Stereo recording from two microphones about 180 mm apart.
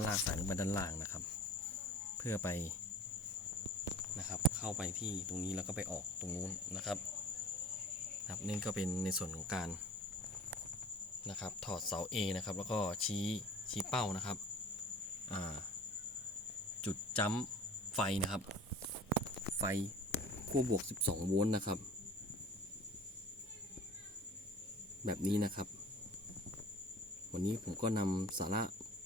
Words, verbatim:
ลากสายลงไปด้านล่างนะครับเพื่อไปนะครับเข้าไปที่ตรงนี้แล้วก็ไปออกตรงนู้นนะครับครับนี่ก็เป็นในส่วนของการนะครับถอดเสา A นะครับแล้วก็ชี้ชี้เป้านะครับจุดจัมป์ไฟนะครับไฟขั้วบวกสิบสองโวลต์นะครับแบบนี้นะครับวันนี้ผมก็นำสาระ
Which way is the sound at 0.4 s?
15° left (ahead or behind).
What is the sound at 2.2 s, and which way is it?
Speech, 10° left (ahead or behind).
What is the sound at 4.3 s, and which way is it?
Speech, 5° right (ahead or behind).